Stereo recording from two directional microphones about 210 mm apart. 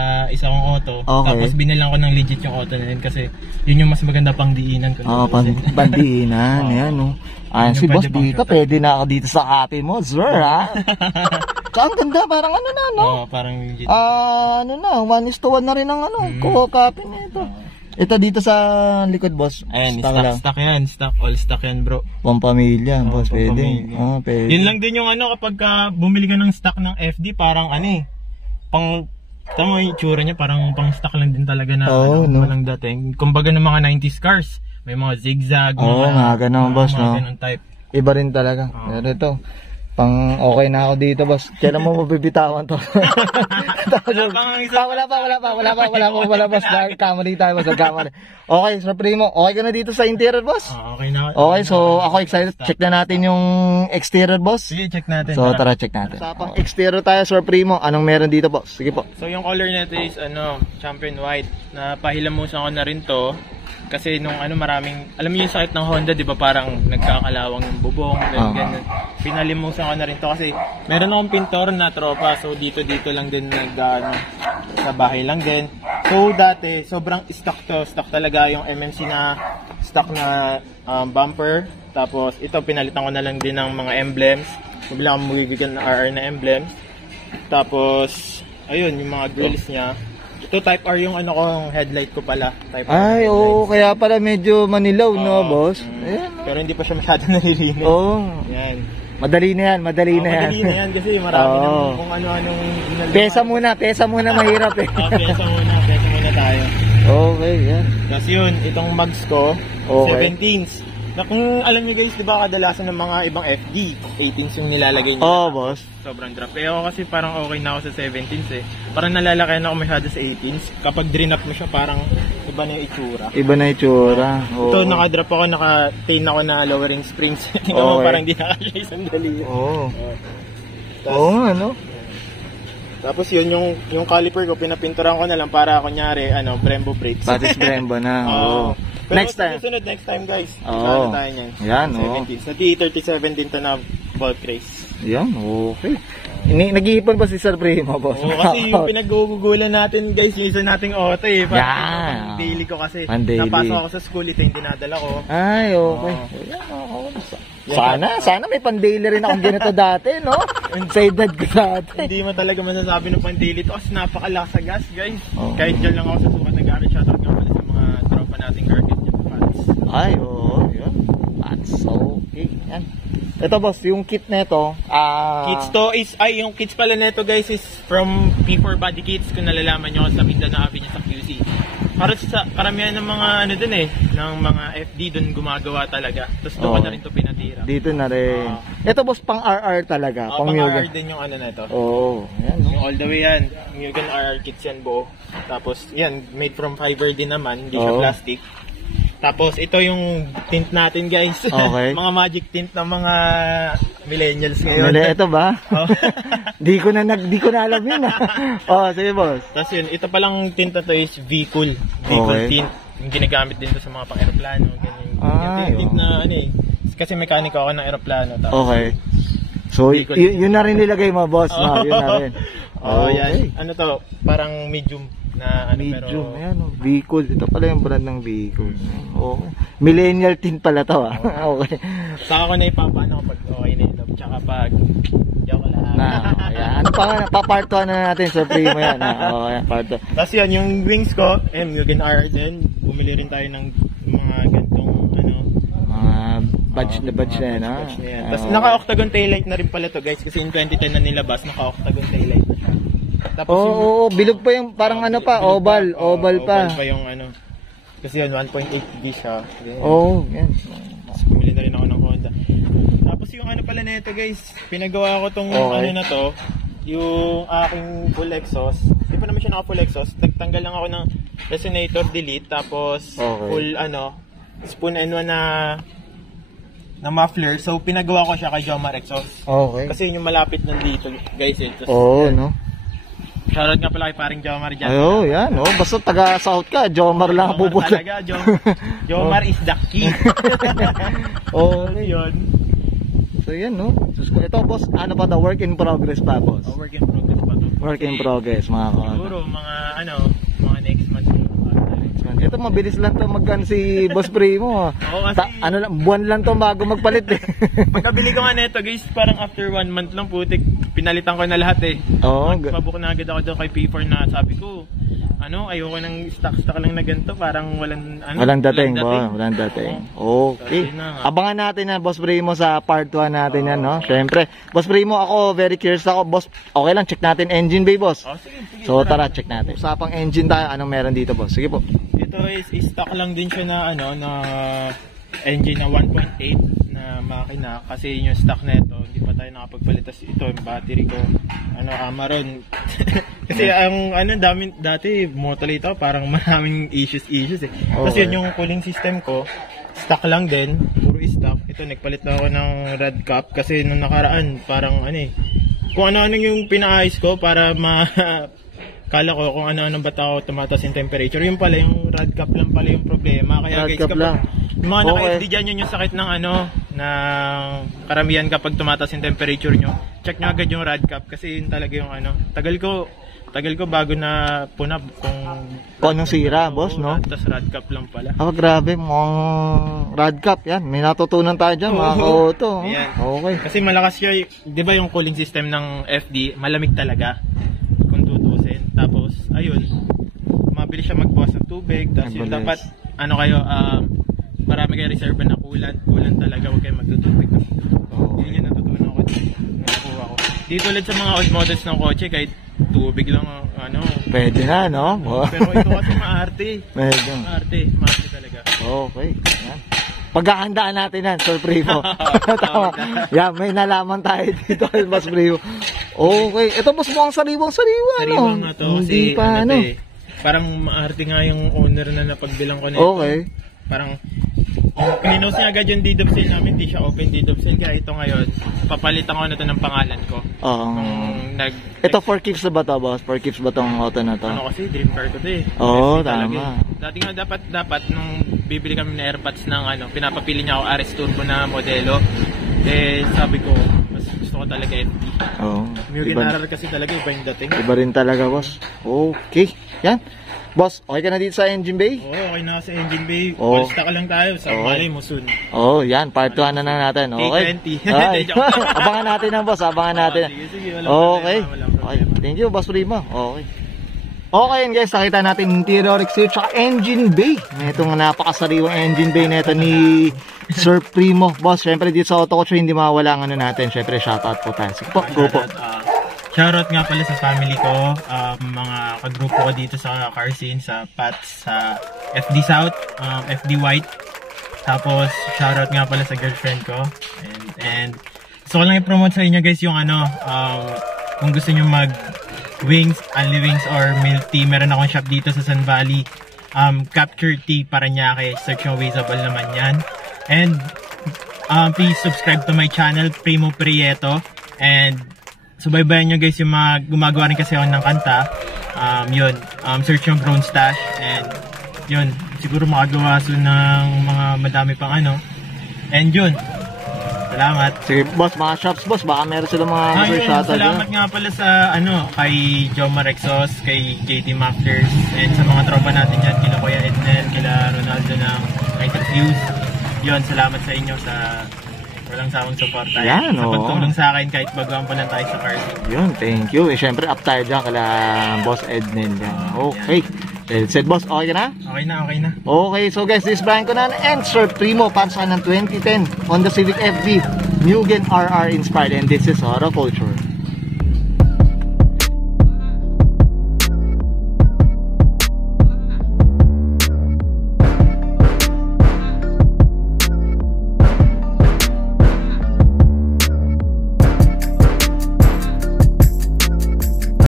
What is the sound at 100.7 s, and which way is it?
A man's voice, 25° left (ahead or behind).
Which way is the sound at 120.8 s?
30° left (ahead or behind).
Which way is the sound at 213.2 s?
5° left (ahead or behind).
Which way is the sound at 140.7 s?
Centre (ahead or behind).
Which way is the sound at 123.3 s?
5° right (ahead or behind).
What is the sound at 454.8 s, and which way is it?
Speech, 35° left (ahead or behind).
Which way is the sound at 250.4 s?
30° left (ahead or behind).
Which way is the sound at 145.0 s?
5° right (ahead or behind).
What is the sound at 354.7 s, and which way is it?
A man's voice, 45° left (ahead or behind).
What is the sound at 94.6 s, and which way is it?
A man's voice, centre (ahead or behind).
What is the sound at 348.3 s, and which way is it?
Speech, 30° left (ahead or behind).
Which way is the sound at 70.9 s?
25° left (ahead or behind).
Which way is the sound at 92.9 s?
Centre (ahead or behind).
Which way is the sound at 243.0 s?
35° left (ahead or behind).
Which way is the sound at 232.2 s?
30° left (ahead or behind).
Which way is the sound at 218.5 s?
Centre (ahead or behind).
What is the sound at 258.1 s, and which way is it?
Speech, 25° left (ahead or behind).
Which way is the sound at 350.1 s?
20° left (ahead or behind).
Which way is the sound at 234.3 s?
5° left (ahead or behind).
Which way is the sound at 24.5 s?
30° right (ahead or behind).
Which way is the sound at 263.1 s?
40° left (ahead or behind).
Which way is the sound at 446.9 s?
25° left (ahead or behind).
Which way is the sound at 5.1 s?
20° left (ahead or behind).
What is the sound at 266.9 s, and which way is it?
A man's voice, 30° left (ahead or behind).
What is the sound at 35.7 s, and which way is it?
Speech, 30° left (ahead or behind).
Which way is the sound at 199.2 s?
45° left (ahead or behind).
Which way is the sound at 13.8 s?
20° left (ahead or behind).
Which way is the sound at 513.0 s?
5° right (ahead or behind).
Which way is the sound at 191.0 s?
25° left (ahead or behind).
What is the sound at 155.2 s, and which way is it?
Speech, centre (ahead or behind).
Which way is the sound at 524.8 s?
Centre (ahead or behind).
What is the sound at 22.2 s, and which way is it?
Speech, 35° left (ahead or behind).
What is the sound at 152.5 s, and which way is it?
A man's voice, 15° left (ahead or behind).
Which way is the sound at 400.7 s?
5° left (ahead or behind).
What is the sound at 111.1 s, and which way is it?
A man's voice, 20° left (ahead or behind).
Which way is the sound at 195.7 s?
15° left (ahead or behind).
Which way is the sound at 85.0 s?
20° left (ahead or behind).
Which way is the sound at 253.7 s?
5° right (ahead or behind).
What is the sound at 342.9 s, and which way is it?
A man's voice, 45° left (ahead or behind).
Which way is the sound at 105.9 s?
45° left (ahead or behind).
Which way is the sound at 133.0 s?
15° left (ahead or behind).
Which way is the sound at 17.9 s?
25° left (ahead or behind).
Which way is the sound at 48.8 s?
20° right (ahead or behind).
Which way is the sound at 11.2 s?
Centre (ahead or behind).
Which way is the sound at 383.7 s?
45° left (ahead or behind).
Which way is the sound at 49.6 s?
10° right (ahead or behind).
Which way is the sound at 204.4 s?
15° left (ahead or behind).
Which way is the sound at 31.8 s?
40° left (ahead or behind).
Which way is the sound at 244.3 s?
45° left (ahead or behind).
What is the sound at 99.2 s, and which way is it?
A man's voice, 5° right (ahead or behind).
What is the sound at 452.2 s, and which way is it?
Speech, 45° left (ahead or behind).